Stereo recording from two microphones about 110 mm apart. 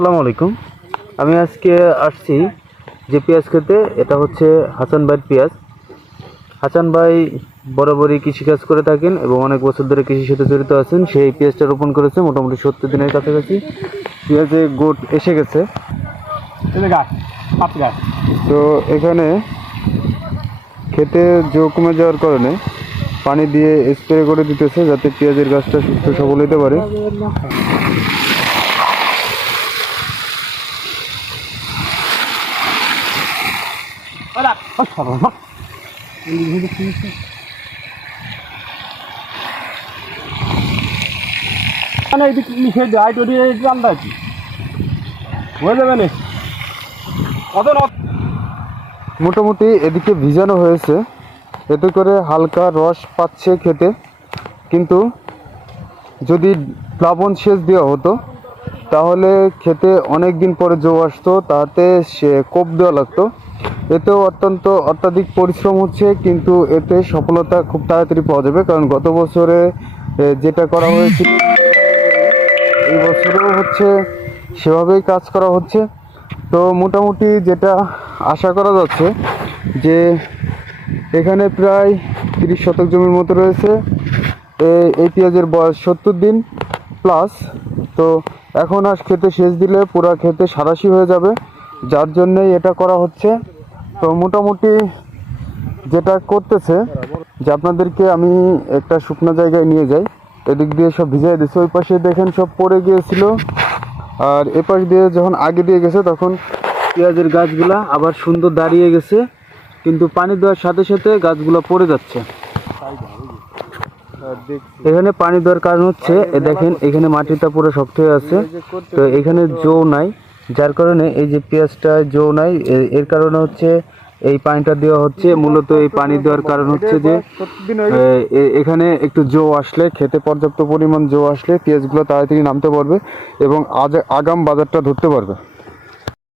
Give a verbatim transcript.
আসসালামু আলাইকুম। আমি আজকে আসছি যে পেঁয়াজ খেতে, এটা হচ্ছে হাসান ভাইয়ের পেঁয়াজ। হাসান ভাই বরাবরই কৃষিকাজ করে থাকেন এবং অনেক বছর ধরে কৃষির সাথে জড়িত আছেন। সেই পেঁয়াজটা রোপণ করেছে মোটামুটি সত্তর দিনের কাছাকাছি। পেঁয়াজে গোট এসে গেছে। তো এখানে খেতে জো কমে যাওয়ার কারণে পানি দিয়ে স্প্রে করে দিতেছে যাতে পেঁয়াজের গাছটা সুস্থ সবল হতে পারে। মোটামুটি এদিকে ভিজানো হয়েছে, এতে করে হালকা রস পাচ্ছে খেতে। কিন্তু যদি প্লাবন সেচ দেওয়া হতো তাহলে খেতে অনেক দিন পরে জো আসতো, তাতে সে কোপ দেওয়া লাগতো। এতেও অত্যন্ত অত্যাধিক পরিশ্রম হচ্ছে, কিন্তু এতে সফলতা খুব তাড়াতাড়ি পাওয়া যাবে। কারণ গত বছরে যেটা করা হয়েছিল এই বছরেও হচ্ছে সেভাবেই কাজ করা হচ্ছে। তো মোটামুটি যেটা আশা করা যাচ্ছে যে এখানে প্রায় তিরিশ শতক জমির মতো রয়েছে। এই পেঁয়াজের বয়স সত্তর দিন প্লাস। তো এখন আর খেতে সেচ দিলে পুরা খেতে সারাশি হয়ে যাবে, যার জন্যই এটা করা হচ্ছে। তো মোটামুটি যেটা করতেছে যে আপনাদেরকে আমি একটা শুকনো জায়গায় নিয়ে যাই, এদিক দিয়ে সব ভিজাই দিচ্ছে। ওই পাশে দেখেন সব পড়ে গিয়েছিল, আর এ পাশ দিয়ে যখন আগে দিয়ে গেছে তখন পেঁয়াজের গাছগুলা আবার সুন্দর দাঁড়িয়ে গেছে, কিন্তু পানি দেওয়ার সাথে সাথে গাছগুলো পড়ে যাচ্ছে। এখানে পানি দেওয়ার কারণ হচ্ছে দেখেন এখানে মাটিটা পুরো শক্ত হয়ে আছে, তো এখানে জো নাই, যার কারণে এই যে পেঁয়াজটা জো নাই। এর কারণে হচ্ছে এই পানিটা দেওয়া হচ্ছে। মূলত এই পানি দেওয়ার কারণ হচ্ছে যে এখানে একটু জো আসলে, খেতে পর্যাপ্ত পরিমাণ জো আসলে পেঁয়াজগুলো তাড়াতাড়ি নামতে পারবে এবং আজ আগাম বাজারটা ধরতে পারবে।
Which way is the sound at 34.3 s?
35° right (ahead or behind).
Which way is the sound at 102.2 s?
Centre (ahead or behind).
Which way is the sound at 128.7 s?
Centre (ahead or behind).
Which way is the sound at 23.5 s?
25° right (ahead or behind).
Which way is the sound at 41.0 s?
25° right (ahead or behind).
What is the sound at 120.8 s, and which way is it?
Mantra, 50° left (ahead or behind).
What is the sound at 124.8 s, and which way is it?
Speech, centre (ahead or behind).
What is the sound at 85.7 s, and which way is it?
Speech, 15° right (ahead or behind).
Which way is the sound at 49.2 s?
Centre (ahead or behind).